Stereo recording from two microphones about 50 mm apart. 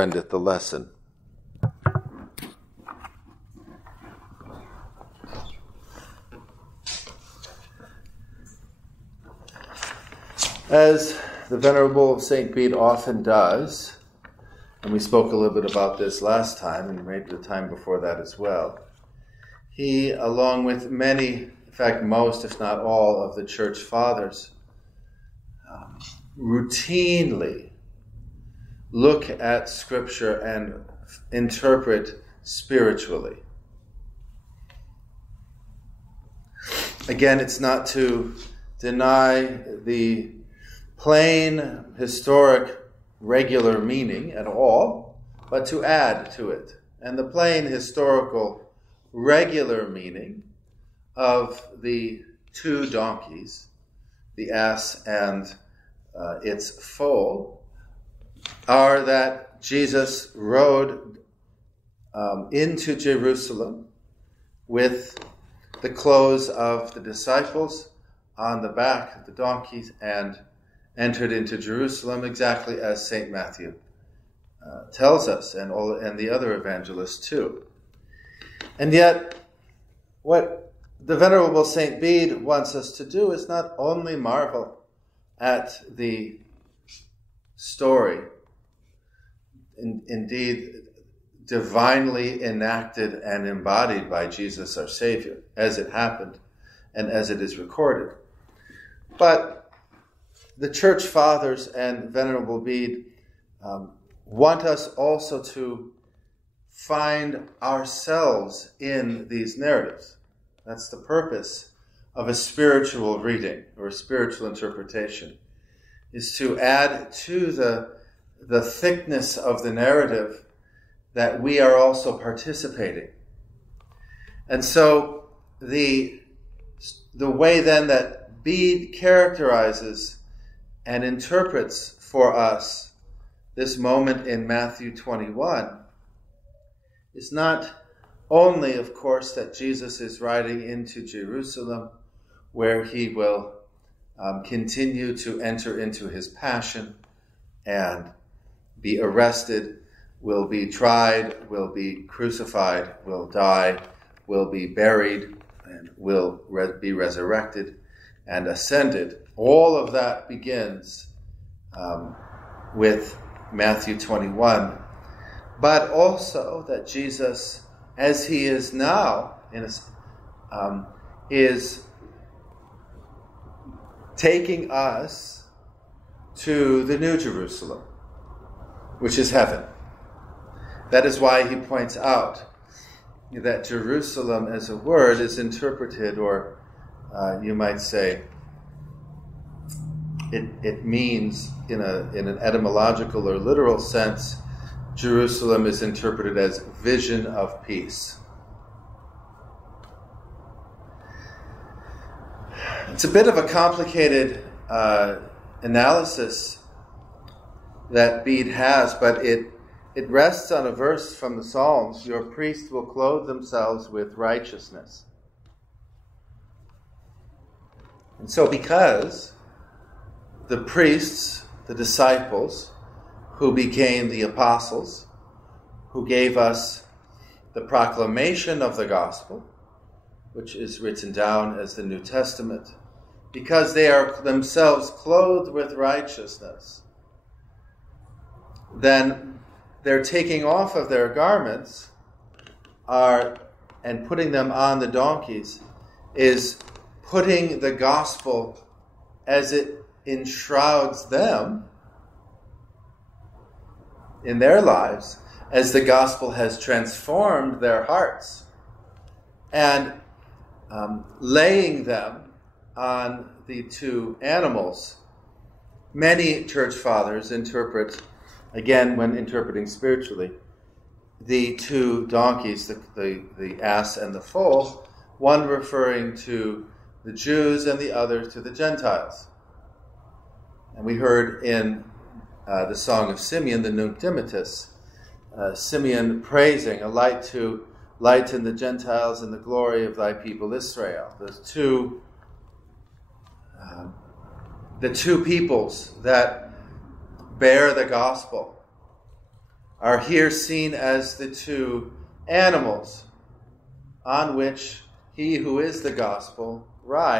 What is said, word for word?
endeth the lesson. As the Venerable Saint Bede often does, and we spoke a little bit about this last time and maybe the time before that as well, he, along with many, in fact most, if not all, of the Church Fathers, um, routinely look at Scripture and f- interpret spiritually. Again, it's not to deny the plain, historic, regular meaning at all, but to add to it. And the plain, historical, regular meaning of the two donkeys, the ass and uh, its foal, are that Jesus rode um, into Jerusalem with the clothes of the disciples on the back of the donkeys and entered into Jerusalem exactly as Saint Matthew uh, tells us, and all and the other evangelists too. And yet, what the Venerable Saint Bede wants us to do is not only marvel at the story, in, indeed divinely enacted and embodied by Jesus our Savior, as it happened and as it is recorded, but the Church Fathers and Venerable Bede um, want us also to find ourselves in these narratives. That's the purpose of a spiritual reading or a spiritual interpretation, is to add to the, the thickness of the narrative that we are also participating. And so the, the way then that Bede characterizes and interprets for us this moment in Matthew twenty-one is not only, of course, that Jesus is riding into Jerusalem, where he will um, continue to enter into his passion and be arrested, will be tried, will be crucified, will die, will be buried, and will re- be resurrected and ascended. All of that begins um, with Matthew twenty-one, but also that Jesus, as he is now, in a, um, is taking us to the New Jerusalem, which is heaven. That is why he points out that Jerusalem as a word is interpreted, or uh, you might say, it, it means in a in an etymological or literal sense, Jerusalem is interpreted as vision of peace. It's a bit of a complicated uh, analysis that Bede has, but it it rests on a verse from the Psalms: "Your priests will clothe themselves with righteousness." And so because the priests, the disciples, who became the apostles, who gave us the proclamation of the gospel, which is written down as the New Testament, because they are themselves clothed with righteousness, then their taking off of their garments are and putting them on the donkeys is putting the gospel as it enshrouds them in their lives, as the gospel has transformed their hearts, and um, laying them on the two animals. Many church fathers interpret, again when interpreting spiritually, the two donkeys, the, the, the ass and the foal, one referring to the Jews and the other to the Gentiles. And we heard in uh, the Song of Simeon, the Nunc Dimittis, uh, Simeon praising a light to lighten the Gentiles and the glory of thy people Israel. The two, uh, the two peoples that bear the gospel are here seen as the two animals on which he who is the gospel rides.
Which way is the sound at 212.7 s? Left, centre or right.
Centre.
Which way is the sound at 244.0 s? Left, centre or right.
Centre.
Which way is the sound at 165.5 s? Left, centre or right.
Centre.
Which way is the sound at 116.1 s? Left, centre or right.
Centre.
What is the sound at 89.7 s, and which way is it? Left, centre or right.
Speech, centre.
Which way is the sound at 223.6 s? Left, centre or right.
Centre.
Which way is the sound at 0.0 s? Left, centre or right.
Left.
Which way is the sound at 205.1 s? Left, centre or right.
Centre.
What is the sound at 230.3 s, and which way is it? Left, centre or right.
A man's voice, centre.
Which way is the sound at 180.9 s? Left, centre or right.
Centre.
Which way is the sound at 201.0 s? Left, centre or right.
Centre.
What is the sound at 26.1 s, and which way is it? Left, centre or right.
Speech, centre.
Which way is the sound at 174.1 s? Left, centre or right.
Centre.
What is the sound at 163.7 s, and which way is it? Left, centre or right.
Speech, centre.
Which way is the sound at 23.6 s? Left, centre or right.
Centre.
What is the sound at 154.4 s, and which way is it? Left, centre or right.
A man's voice, centre.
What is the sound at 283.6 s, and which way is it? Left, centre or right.
Speech, centre.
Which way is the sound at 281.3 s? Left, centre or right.
Centre.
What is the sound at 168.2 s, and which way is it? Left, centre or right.
Speech, centre.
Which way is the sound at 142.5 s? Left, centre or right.
Centre.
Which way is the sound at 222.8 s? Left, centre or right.
Centre.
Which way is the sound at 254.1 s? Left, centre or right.
Centre.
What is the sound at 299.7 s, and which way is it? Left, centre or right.
A man's voice, centre.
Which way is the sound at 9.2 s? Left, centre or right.
Centre.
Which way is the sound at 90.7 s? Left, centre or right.
Centre.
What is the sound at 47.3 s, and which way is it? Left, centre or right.
Speech, centre.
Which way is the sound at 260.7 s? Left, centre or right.
Centre.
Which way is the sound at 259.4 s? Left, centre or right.
Centre.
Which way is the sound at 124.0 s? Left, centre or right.
Centre.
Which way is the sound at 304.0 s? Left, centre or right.
Centre.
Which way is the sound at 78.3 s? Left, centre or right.
Centre.